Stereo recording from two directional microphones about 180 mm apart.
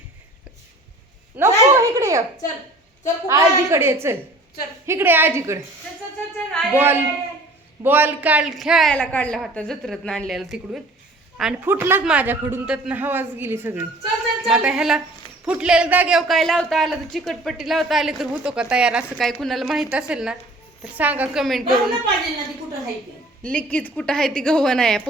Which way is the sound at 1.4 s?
15° right (ahead or behind).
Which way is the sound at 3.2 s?
15° right (ahead or behind).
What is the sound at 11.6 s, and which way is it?
A woman's voice, 10° right (ahead or behind).